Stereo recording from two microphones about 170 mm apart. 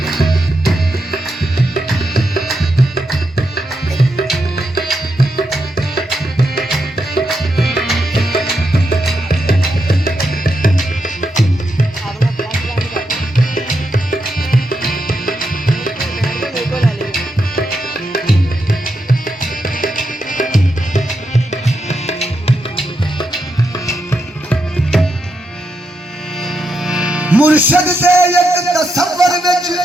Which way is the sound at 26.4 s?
Centre (ahead or behind).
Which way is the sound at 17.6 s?
60° left (ahead or behind).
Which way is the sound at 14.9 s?
60° left (ahead or behind).